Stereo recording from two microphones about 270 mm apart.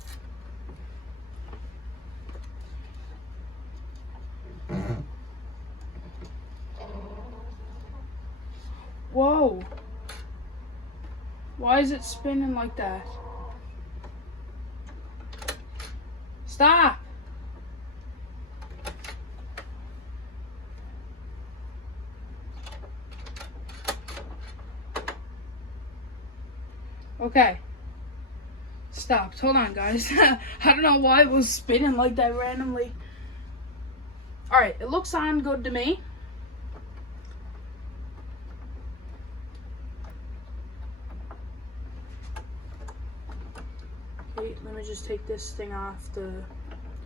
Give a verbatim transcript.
Whoa. Why is it spinning like that? Stop! Okay. Stopped. Hold on, guys. I don't know why it was spinning like that randomly. Alright, it looks on good to me. Okay, let me just take this thing off the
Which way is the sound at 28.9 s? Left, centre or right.
Left.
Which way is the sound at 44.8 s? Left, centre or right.
Centre.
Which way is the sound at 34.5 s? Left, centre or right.
Centre.